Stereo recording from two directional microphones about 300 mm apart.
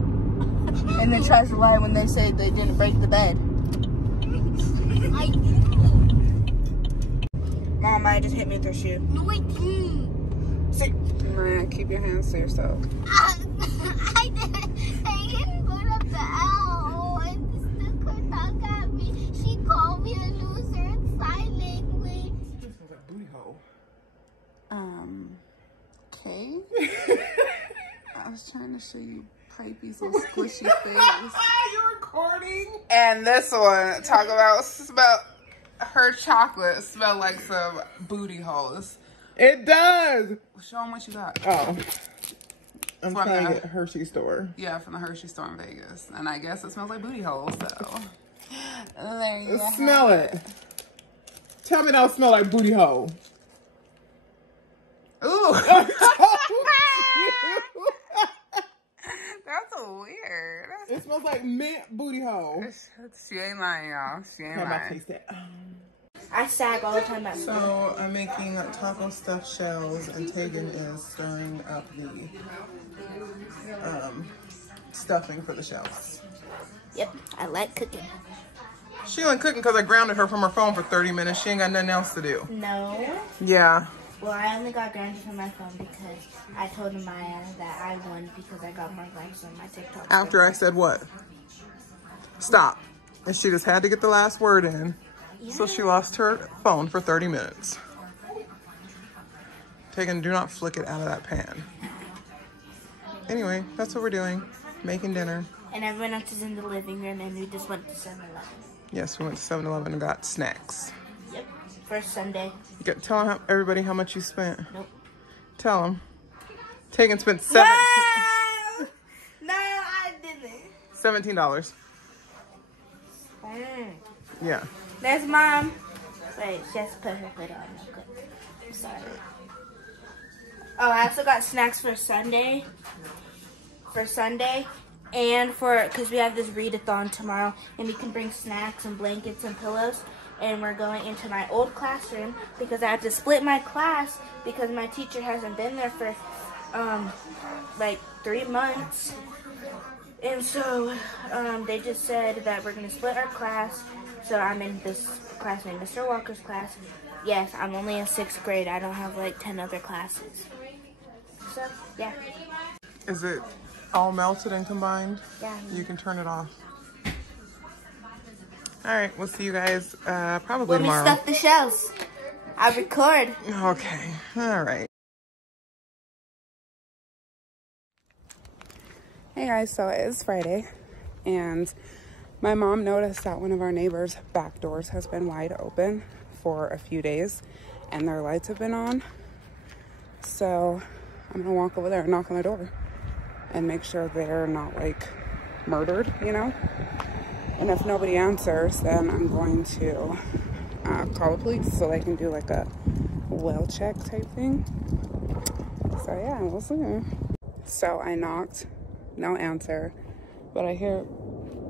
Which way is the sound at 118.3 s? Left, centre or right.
Centre.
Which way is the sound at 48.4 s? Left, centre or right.
Centre.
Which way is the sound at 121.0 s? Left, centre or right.
Centre.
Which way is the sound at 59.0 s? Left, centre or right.
Centre.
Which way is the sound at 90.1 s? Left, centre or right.
Centre.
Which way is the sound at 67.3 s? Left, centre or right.
Centre.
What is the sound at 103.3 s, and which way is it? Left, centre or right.
A woman's voice, centre.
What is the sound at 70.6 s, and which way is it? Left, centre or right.
Music, centre.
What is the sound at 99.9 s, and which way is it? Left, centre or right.
A woman's voice, centre.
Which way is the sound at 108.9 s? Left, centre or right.
Centre.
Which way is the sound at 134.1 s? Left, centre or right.
Centre.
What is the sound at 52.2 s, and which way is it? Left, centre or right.
Speech, centre.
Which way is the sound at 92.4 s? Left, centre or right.
Centre.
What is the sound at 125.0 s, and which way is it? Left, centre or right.
A woman's voice, centre.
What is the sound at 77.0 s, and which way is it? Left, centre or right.
Speech, centre.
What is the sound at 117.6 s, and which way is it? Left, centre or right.
Baby cry, centre.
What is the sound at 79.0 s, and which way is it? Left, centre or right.
Speech, centre.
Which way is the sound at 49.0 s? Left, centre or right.
Centre.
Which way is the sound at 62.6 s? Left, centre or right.
Centre.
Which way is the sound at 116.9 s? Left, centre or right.
Centre.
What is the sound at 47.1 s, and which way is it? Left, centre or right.
Speech, centre.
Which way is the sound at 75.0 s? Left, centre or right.
Centre.